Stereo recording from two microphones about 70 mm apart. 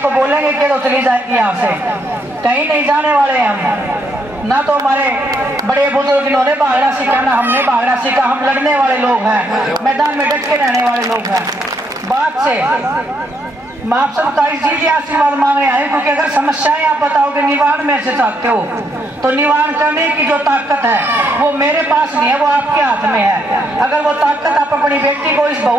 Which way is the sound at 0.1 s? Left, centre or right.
Right.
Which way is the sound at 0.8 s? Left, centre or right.
Right.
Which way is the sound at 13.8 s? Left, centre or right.
Right.